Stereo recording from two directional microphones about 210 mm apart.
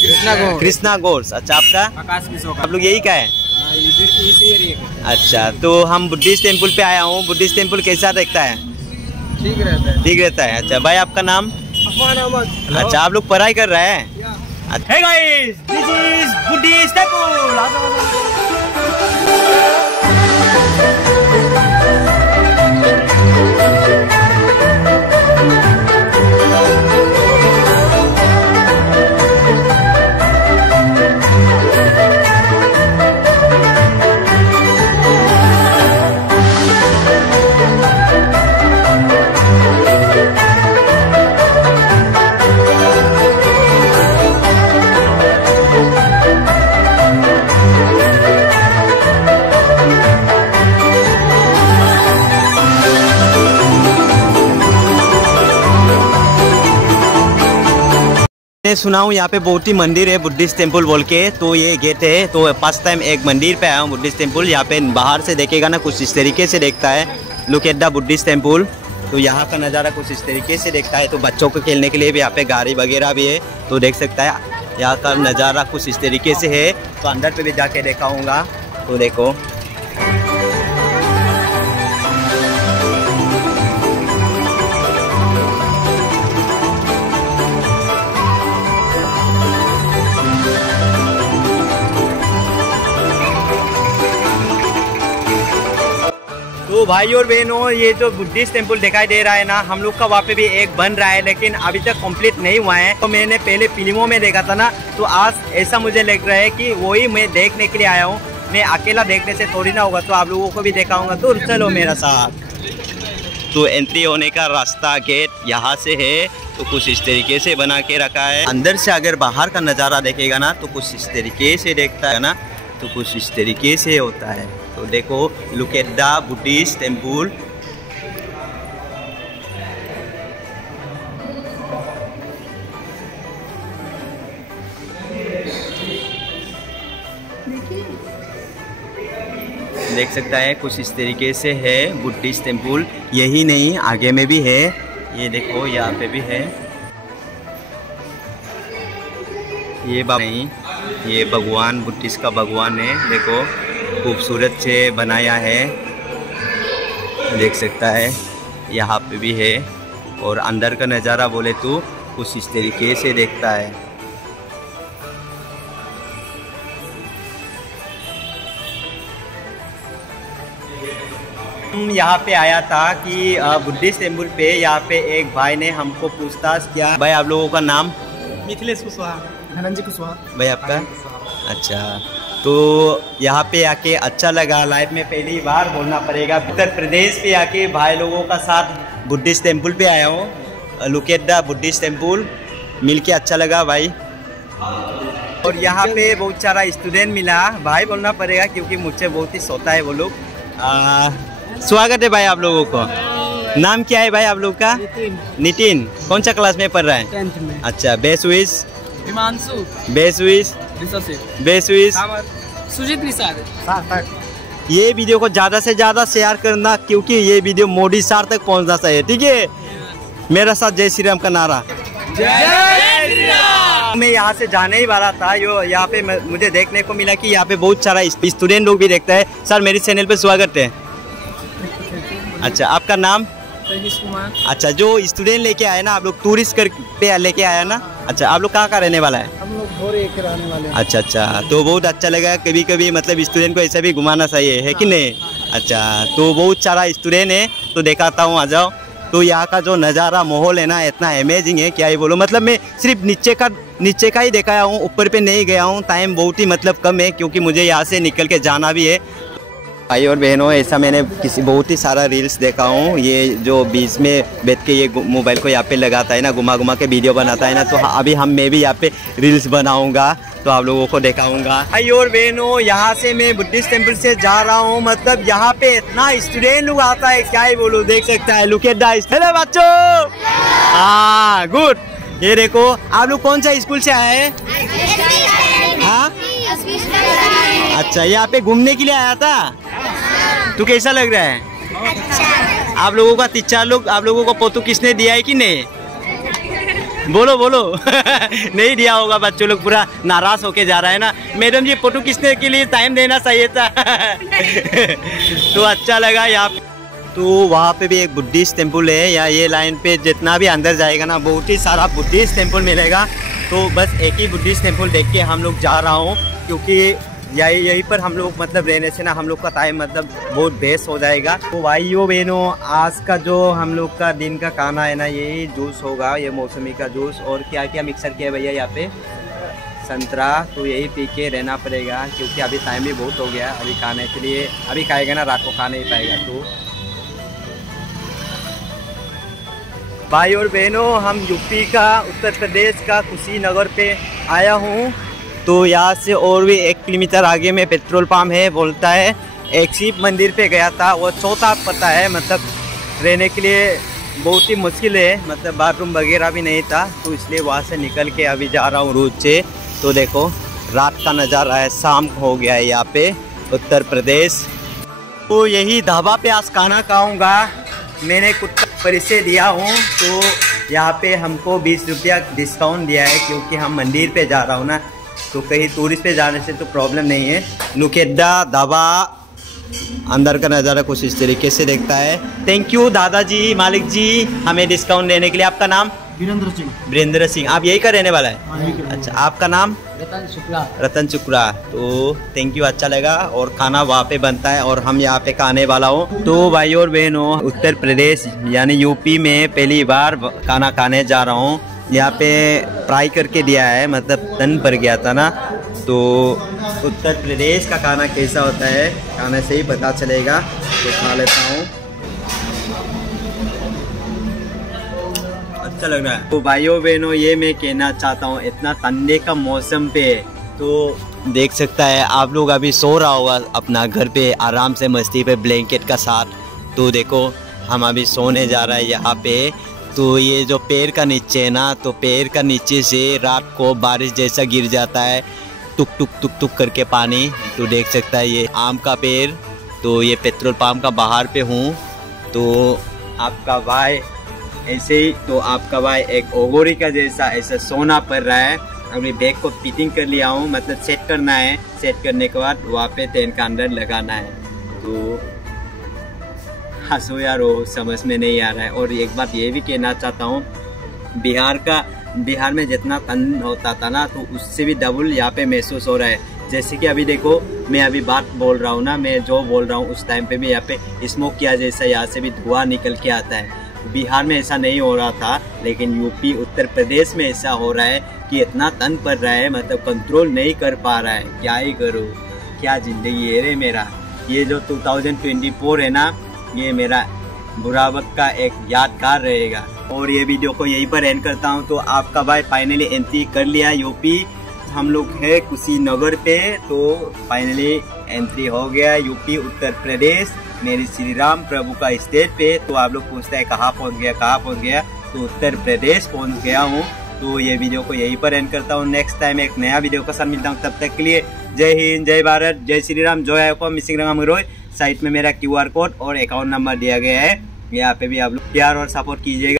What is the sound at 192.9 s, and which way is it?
A man's voice, 20° right (ahead or behind).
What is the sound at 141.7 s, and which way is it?
A man's voice, 5° left (ahead or behind).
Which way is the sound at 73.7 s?
5° right (ahead or behind).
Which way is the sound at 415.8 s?
10° left (ahead or behind).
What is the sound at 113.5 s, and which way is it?
Speech, centre (ahead or behind).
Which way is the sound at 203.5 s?
5° right (ahead or behind).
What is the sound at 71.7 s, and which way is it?
Speech, 10° right (ahead or behind).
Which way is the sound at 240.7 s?
10° right (ahead or behind).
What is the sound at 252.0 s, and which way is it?
A man's voice, 5° right (ahead or behind).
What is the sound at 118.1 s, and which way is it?
Speech, 5° right (ahead or behind).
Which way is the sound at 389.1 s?
10° right (ahead or behind).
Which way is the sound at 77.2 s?
15° left (ahead or behind).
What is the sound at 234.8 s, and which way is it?
Speech, 25° right (ahead or behind).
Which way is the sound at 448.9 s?
15° left (ahead or behind).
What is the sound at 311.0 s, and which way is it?
Speech, 30° left (ahead or behind).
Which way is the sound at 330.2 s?
Centre (ahead or behind).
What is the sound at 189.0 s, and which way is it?
A man's voice, 15° left (ahead or behind).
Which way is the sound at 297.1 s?
Centre (ahead or behind).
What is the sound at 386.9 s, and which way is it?
Music, centre (ahead or behind).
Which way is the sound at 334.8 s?
Centre (ahead or behind).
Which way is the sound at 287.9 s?
20° right (ahead or behind).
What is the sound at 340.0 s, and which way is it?
Speech, 10° left (ahead or behind).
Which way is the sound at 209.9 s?
5° right (ahead or behind).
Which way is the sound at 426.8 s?
30° right (ahead or behind).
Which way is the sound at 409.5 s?
20° left (ahead or behind).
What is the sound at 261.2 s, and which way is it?
Speech, 10° right (ahead or behind).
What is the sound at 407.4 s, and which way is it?
A man's voice, 5° left (ahead or behind).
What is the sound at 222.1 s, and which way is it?
Speech, 15° left (ahead or behind).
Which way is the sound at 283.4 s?
10° right (ahead or behind).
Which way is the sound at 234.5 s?
15° right (ahead or behind).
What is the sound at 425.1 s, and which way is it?
Speech, 10° right (ahead or behind).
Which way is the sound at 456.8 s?
15° left (ahead or behind).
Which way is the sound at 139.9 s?
5° left (ahead or behind).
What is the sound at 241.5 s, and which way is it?
A man's voice, 20° right (ahead or behind).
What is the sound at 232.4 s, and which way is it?
Speech, 5° right (ahead or behind).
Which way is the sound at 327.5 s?
Centre (ahead or behind).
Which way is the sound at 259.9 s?
Centre (ahead or behind).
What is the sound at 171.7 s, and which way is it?
Speech, 5° left (ahead or behind).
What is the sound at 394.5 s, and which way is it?
Speech, 25° right (ahead or behind).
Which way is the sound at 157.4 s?
15° left (ahead or behind).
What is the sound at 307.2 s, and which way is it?
A man's voice, 10° right (ahead or behind).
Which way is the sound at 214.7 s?
15° right (ahead or behind).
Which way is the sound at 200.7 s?
50° left (ahead or behind).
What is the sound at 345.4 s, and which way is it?
A man's voice, 5° right (ahead or behind).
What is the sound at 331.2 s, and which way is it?
A man's voice, centre (ahead or behind).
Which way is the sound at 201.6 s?
Centre (ahead or behind).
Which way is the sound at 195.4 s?
15° left (ahead or behind).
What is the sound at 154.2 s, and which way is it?
Speech, 10° left (ahead or behind).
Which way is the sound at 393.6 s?
5° right (ahead or behind).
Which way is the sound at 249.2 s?
15° right (ahead or behind).